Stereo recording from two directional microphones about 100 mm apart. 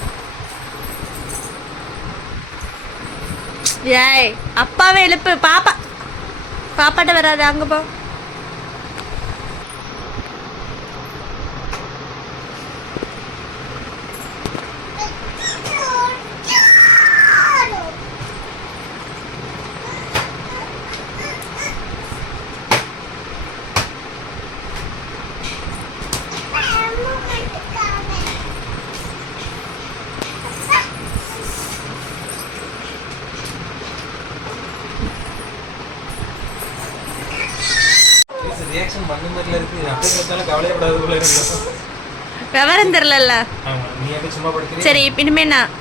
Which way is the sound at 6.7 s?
10° right (ahead or behind).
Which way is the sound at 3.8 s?
15° right (ahead or behind).